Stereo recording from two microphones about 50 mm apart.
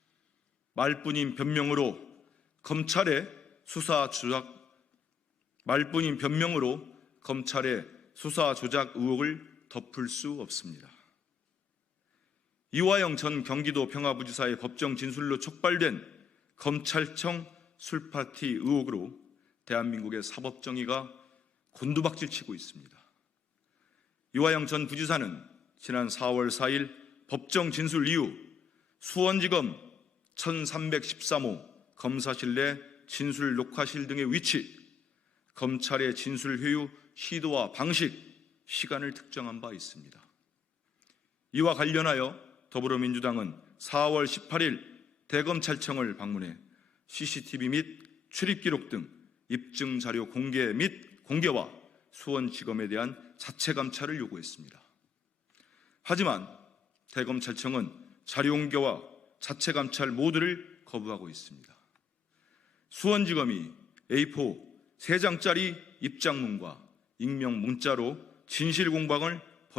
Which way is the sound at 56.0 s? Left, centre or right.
Centre.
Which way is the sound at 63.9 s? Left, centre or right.
Left.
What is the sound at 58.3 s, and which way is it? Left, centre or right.
A man's voice, left.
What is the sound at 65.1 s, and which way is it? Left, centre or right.
A man's voice, left.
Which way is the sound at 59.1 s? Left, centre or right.
Left.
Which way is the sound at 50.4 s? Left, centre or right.
Centre.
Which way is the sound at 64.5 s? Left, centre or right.
Centre.